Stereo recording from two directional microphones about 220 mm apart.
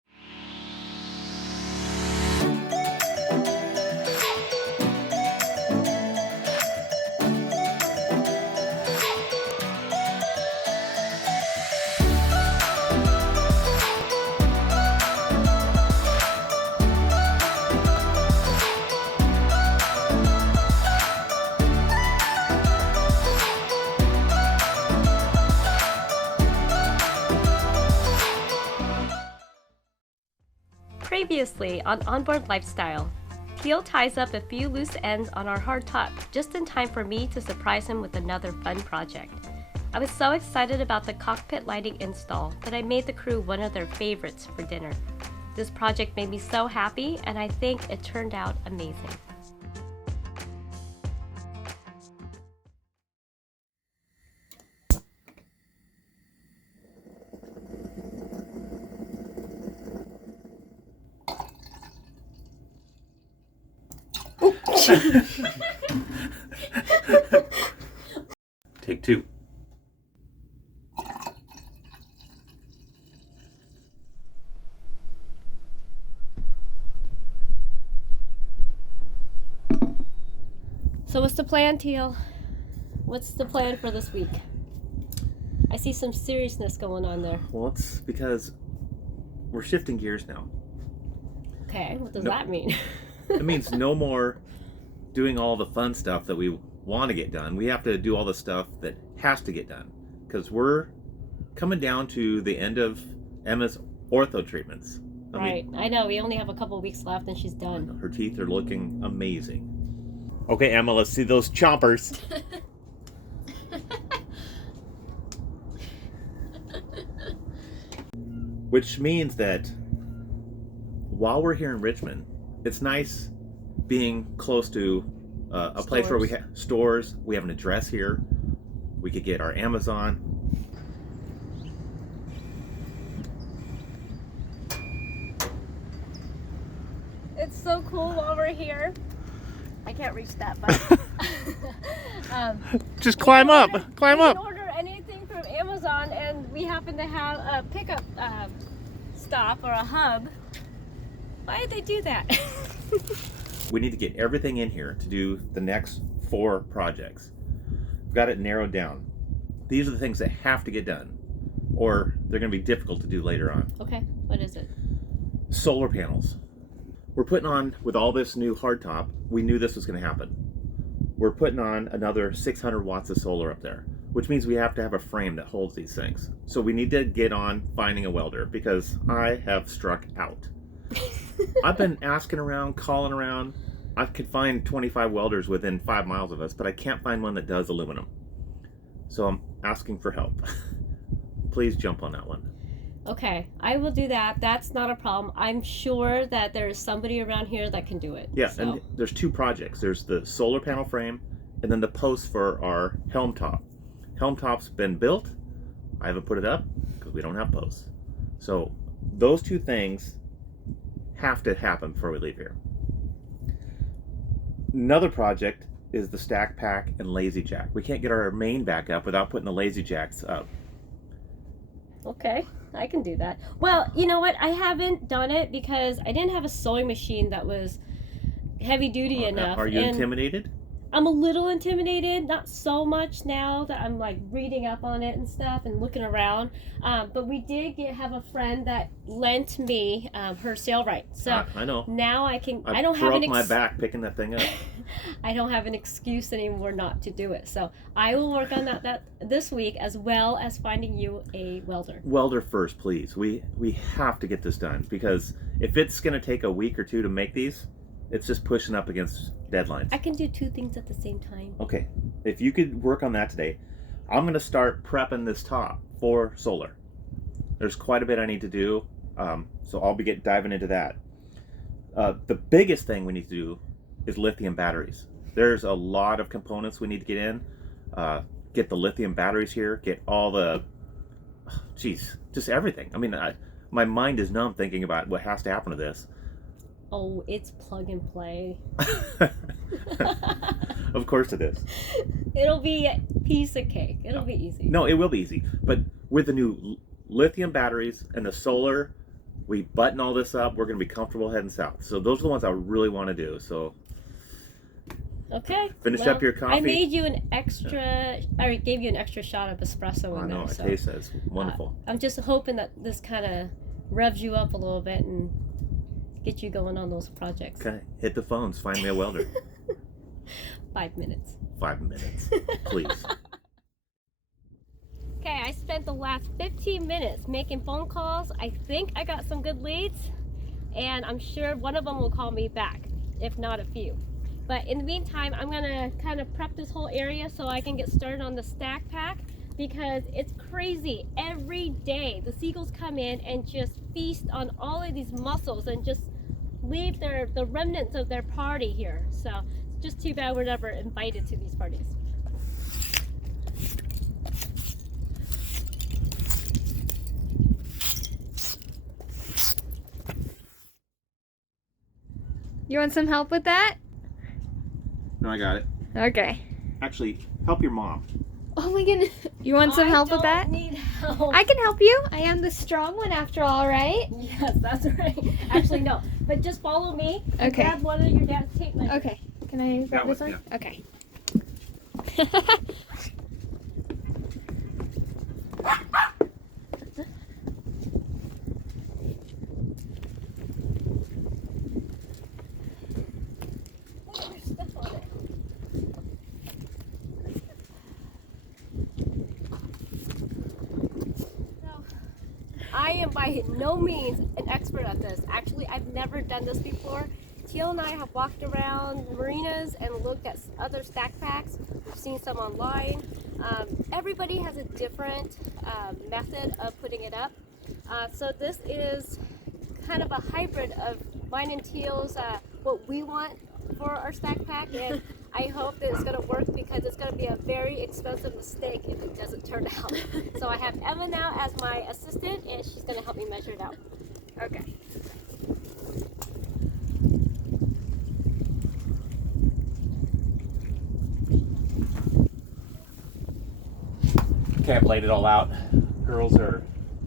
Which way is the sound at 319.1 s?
35° right (ahead or behind).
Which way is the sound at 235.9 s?
30° right (ahead or behind).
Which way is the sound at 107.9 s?
10° left (ahead or behind).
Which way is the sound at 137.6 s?
10° left (ahead or behind).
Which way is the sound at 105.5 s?
30° right (ahead or behind).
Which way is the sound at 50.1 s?
Centre (ahead or behind).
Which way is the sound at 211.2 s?
10° left (ahead or behind).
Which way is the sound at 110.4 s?
40° left (ahead or behind).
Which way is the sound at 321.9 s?
30° right (ahead or behind).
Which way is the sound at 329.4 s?
5° right (ahead or behind).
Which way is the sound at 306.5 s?
35° right (ahead or behind).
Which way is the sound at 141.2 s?
Centre (ahead or behind).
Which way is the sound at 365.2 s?
Centre (ahead or behind).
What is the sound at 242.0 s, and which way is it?
A woman's voice, 35° right (ahead or behind).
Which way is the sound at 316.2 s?
35° right (ahead or behind).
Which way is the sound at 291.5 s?
30° right (ahead or behind).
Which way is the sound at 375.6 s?
30° right (ahead or behind).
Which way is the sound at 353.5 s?
30° left (ahead or behind).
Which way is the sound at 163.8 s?
30° right (ahead or behind).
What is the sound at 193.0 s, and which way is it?
A woman's voice, 30° right (ahead or behind).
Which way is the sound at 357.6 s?
5° right (ahead or behind).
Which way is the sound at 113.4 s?
Centre (ahead or behind).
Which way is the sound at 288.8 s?
10° left (ahead or behind).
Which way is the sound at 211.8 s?
10° left (ahead or behind).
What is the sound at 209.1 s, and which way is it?
Speech, 5° left (ahead or behind).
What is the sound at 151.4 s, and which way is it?
Speech, 30° left (ahead or behind).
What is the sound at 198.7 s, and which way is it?
Speech, 5° left (ahead or behind).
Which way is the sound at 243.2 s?
10° left (ahead or behind).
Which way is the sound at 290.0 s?
30° right (ahead or behind).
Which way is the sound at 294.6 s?
10° left (ahead or behind).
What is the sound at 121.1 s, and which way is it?
Speech, 10° left (ahead or behind).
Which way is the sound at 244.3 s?
35° right (ahead or behind).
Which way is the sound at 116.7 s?
Centre (ahead or behind).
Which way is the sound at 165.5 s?
10° left (ahead or behind).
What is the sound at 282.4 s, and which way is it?
Speech, 10° left (ahead or behind).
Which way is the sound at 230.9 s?
30° right (ahead or behind).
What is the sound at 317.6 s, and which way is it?
Speech, 10° left (ahead or behind).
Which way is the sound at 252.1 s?
10° left (ahead or behind).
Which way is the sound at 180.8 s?
25° right (ahead or behind).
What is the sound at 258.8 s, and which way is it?
Speech, 10° left (ahead or behind).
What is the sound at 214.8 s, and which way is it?
Speech, 10° left (ahead or behind).